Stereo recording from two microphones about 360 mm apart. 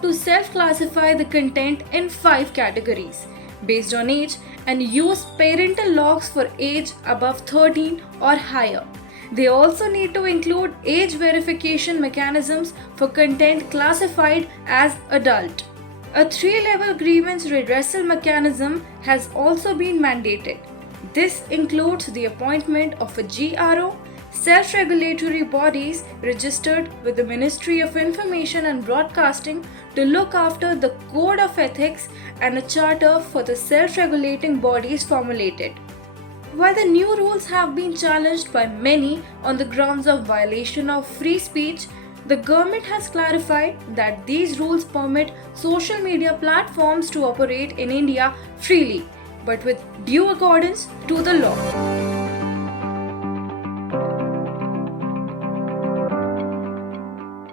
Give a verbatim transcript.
to self-classify the content in five categories based on age and use parental locks for age above thirteen or higher. They also need to include age verification mechanisms for content classified as adult. A three-level grievance redressal mechanism has also been mandated. This includes the appointment of a G R O, self-regulatory bodies registered with the Ministry of Information and Broadcasting to look after the Code of Ethics, and a charter for the self-regulating bodies formulated. While the new rules have been challenged by many on the grounds of violation of free speech, the government has clarified that these rules permit social media platforms to operate in India freely, but with due accordance to the law.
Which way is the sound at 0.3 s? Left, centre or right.
Right.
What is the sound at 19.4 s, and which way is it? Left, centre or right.
A woman's voice, right.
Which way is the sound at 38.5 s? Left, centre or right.
Right.